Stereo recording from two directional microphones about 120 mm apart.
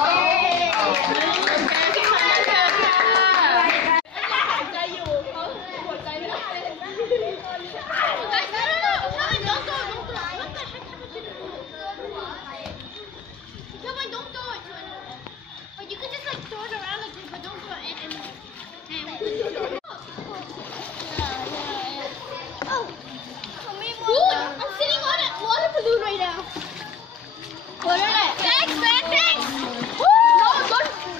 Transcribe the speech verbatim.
What are they? Thanks, man, thanks!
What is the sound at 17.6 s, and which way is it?
Children playing, 10° left (ahead or behind).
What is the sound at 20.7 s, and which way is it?
Splash, 15° left (ahead or behind).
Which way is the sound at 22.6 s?
25° left (ahead or behind).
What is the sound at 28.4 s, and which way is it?
Splash, 5° right (ahead or behind).